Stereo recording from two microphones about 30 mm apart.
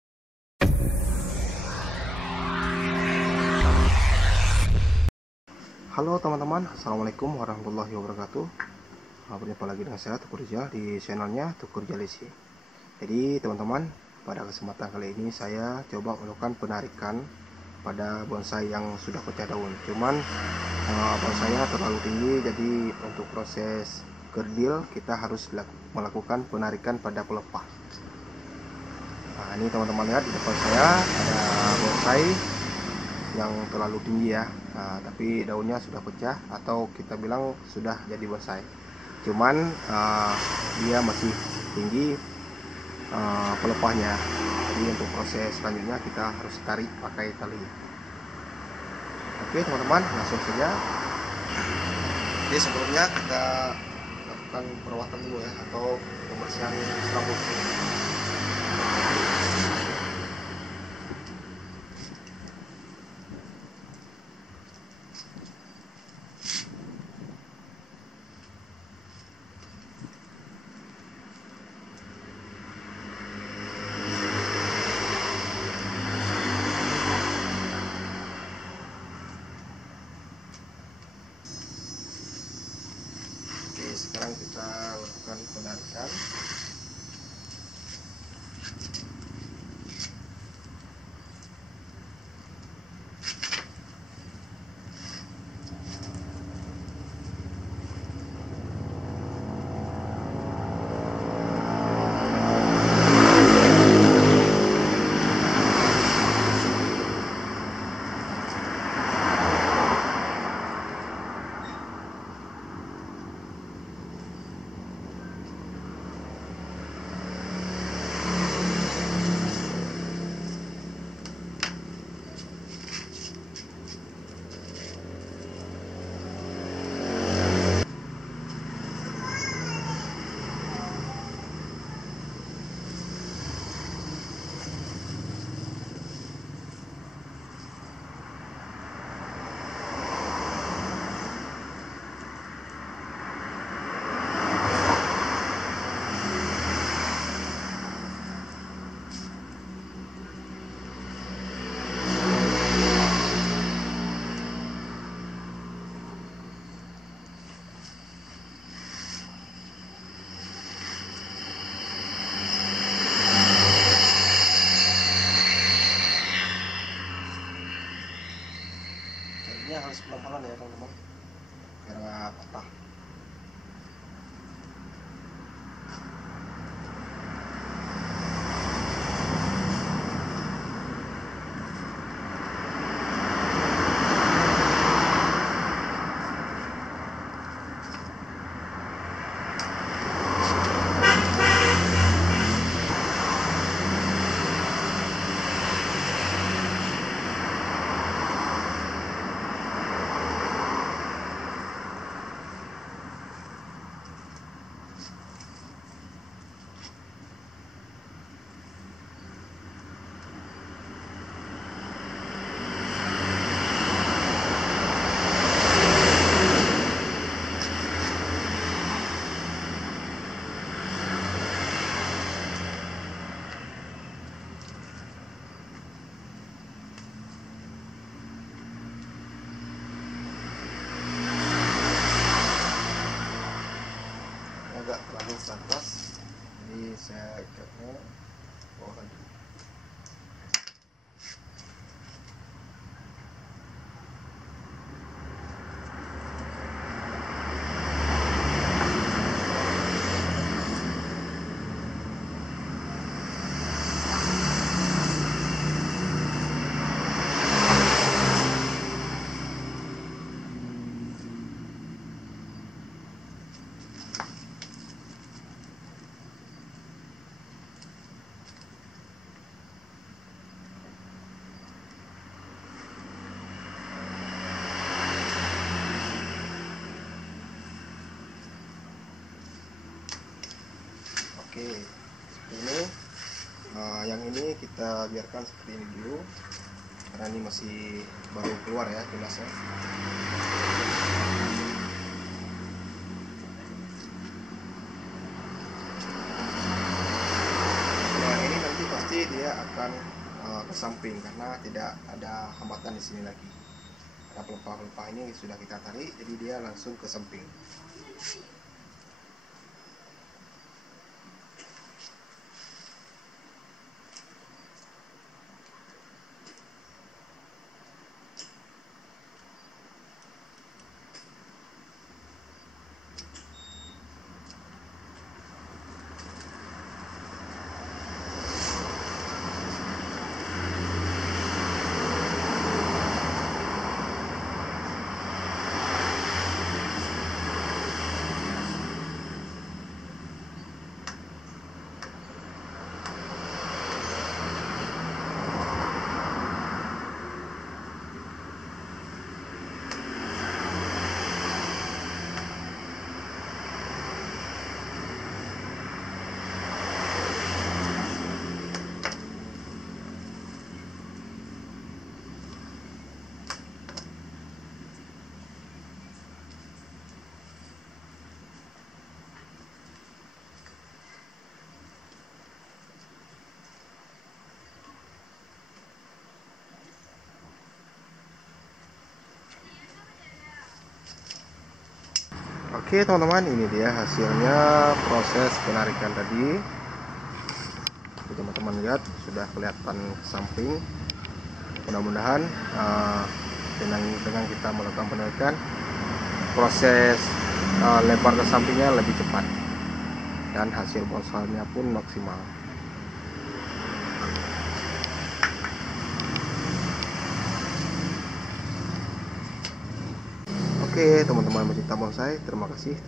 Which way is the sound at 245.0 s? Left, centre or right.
Centre.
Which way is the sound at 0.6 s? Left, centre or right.
Centre.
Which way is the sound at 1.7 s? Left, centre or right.
Centre.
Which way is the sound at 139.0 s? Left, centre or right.
Centre.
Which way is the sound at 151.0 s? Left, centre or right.
Centre.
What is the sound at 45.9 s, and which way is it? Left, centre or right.
Speech, centre.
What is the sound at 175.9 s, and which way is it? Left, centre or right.
Vehicle, centre.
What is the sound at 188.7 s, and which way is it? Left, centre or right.
Vehicle, centre.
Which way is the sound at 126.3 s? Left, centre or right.
Centre.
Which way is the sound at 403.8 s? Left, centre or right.
Centre.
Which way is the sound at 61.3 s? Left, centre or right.
Centre.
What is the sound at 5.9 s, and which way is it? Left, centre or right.
Speech, centre.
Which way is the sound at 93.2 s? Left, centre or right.
Centre.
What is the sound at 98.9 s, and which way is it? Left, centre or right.
Vehicle, centre.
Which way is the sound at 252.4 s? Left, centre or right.
Centre.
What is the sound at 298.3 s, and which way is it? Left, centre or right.
Speech, centre.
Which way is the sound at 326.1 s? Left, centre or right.
Centre.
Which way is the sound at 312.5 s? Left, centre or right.
Centre.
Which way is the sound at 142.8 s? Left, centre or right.
Centre.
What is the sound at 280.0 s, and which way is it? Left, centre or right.
Tick-tock, centre.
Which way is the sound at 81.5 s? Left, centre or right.
Centre.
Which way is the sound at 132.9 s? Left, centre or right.
Centre.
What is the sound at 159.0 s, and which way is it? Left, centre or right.
Vehicle, centre.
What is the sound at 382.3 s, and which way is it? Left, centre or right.
Speech, centre.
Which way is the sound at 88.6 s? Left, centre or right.
Centre.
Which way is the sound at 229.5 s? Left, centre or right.
Centre.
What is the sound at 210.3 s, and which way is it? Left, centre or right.
Vehicle, centre.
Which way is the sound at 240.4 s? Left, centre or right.
Centre.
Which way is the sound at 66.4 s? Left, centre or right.
Centre.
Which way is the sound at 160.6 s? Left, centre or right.
Centre.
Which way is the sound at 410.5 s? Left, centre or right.
Centre.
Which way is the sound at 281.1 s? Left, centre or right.
Centre.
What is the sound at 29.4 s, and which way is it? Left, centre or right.
Speech, centre.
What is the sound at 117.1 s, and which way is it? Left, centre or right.
Vehicle, centre.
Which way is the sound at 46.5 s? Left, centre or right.
Centre.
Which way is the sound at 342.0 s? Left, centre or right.
Centre.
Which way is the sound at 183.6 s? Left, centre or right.
Centre.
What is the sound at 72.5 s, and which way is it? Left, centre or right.
Vehicle, centre.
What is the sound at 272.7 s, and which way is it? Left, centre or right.
Vehicle, centre.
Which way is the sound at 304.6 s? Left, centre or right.
Centre.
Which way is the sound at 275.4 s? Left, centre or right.
Centre.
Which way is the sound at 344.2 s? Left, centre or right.
Centre.